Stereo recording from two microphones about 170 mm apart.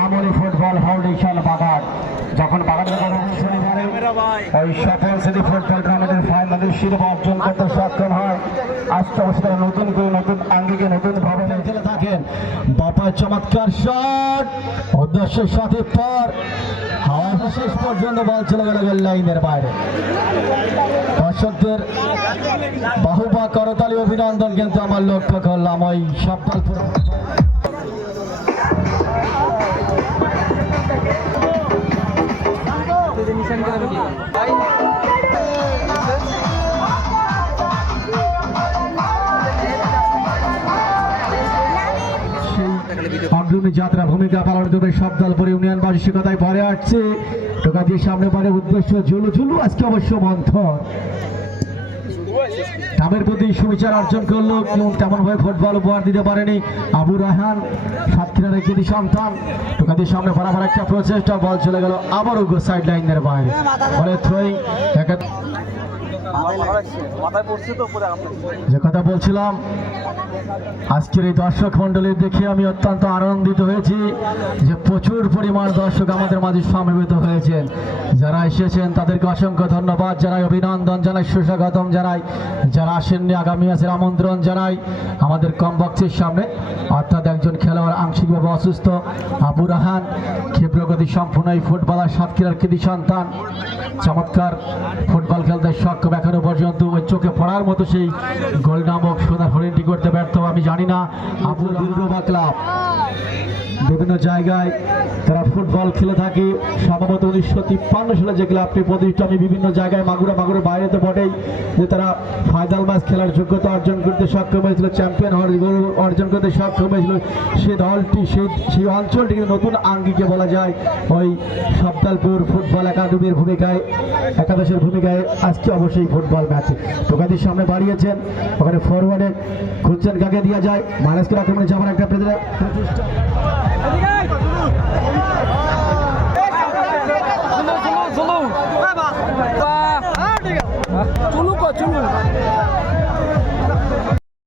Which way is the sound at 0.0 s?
60° left (ahead or behind).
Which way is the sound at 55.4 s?
80° left.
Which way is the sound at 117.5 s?
90° left.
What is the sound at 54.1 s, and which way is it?
Music, 90° left.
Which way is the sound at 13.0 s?
45° left (ahead or behind).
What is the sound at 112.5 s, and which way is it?
A man's voice, 45° left (ahead or behind).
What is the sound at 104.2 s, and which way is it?
A man's voice, 90° left.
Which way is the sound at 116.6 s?
50° left (ahead or behind).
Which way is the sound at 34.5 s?
40° left (ahead or behind).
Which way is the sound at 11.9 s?
45° left (ahead or behind).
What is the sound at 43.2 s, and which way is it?
A man's voice, 75° left (ahead or behind).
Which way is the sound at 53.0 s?
70° left (ahead or behind).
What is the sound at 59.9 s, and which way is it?
A man's voice, 25° left (ahead or behind).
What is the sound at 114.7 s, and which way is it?
A man's voice, 65° left (ahead or behind).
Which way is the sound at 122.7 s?
75° left (ahead or behind).